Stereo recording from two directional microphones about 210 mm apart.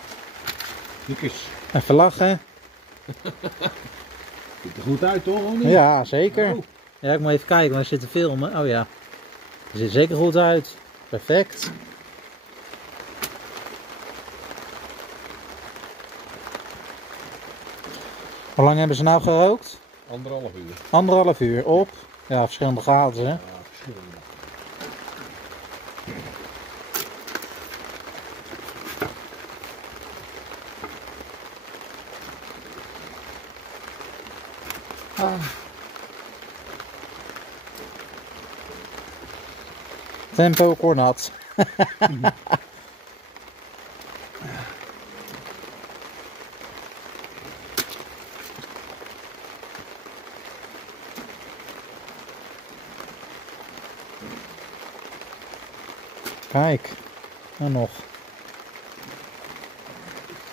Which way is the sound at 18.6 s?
30° left (ahead or behind).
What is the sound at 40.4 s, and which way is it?
Speech, 30° left (ahead or behind).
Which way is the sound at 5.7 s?
25° left (ahead or behind).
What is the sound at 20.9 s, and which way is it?
Speech, 30° left (ahead or behind).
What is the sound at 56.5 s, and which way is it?
Speech, 25° left (ahead or behind).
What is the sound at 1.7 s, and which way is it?
Speech, 30° left (ahead or behind).